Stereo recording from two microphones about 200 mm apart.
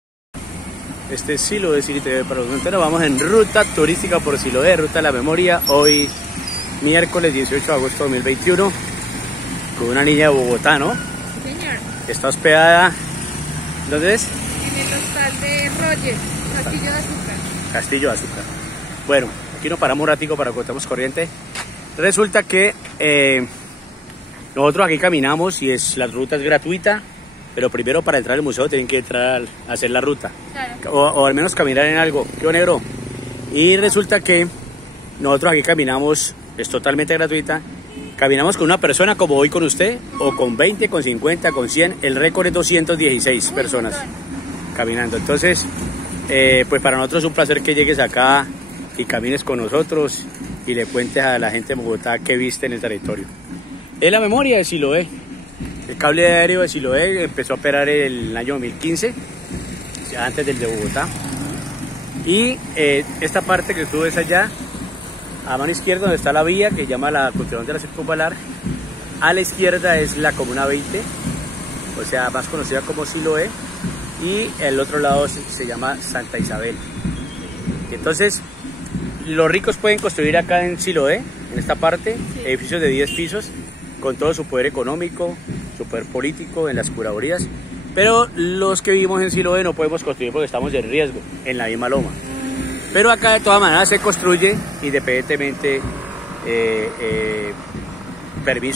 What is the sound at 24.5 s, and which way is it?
Speech, centre (ahead or behind).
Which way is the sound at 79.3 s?
Centre (ahead or behind).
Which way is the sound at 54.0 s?
30° left (ahead or behind).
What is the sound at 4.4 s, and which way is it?
Speech, 10° left (ahead or behind).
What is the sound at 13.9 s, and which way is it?
Speech, centre (ahead or behind).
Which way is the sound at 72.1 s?
10° right (ahead or behind).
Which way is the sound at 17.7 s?
10° left (ahead or behind).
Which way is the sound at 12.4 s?
10° left (ahead or behind).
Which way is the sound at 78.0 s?
15° right (ahead or behind).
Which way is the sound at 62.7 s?
5° left (ahead or behind).